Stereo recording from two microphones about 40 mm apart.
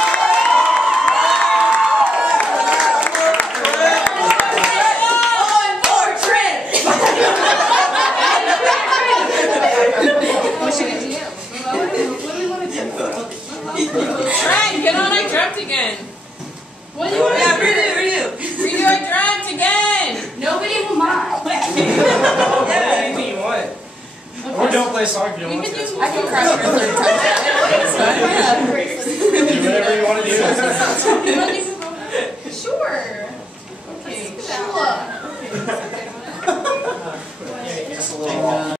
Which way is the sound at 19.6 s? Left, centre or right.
Left.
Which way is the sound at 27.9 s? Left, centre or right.
Right.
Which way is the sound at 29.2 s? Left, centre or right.
Right.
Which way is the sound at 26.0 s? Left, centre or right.
Right.